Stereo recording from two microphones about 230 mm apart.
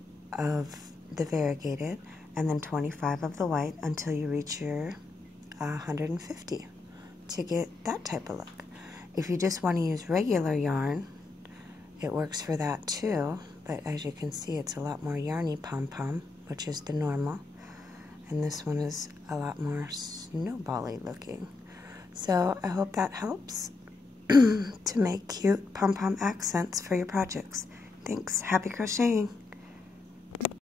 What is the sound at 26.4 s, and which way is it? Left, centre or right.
Speech, centre.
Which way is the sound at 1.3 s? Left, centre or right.
Centre.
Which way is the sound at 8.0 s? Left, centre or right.
Centre.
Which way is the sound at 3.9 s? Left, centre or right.
Centre.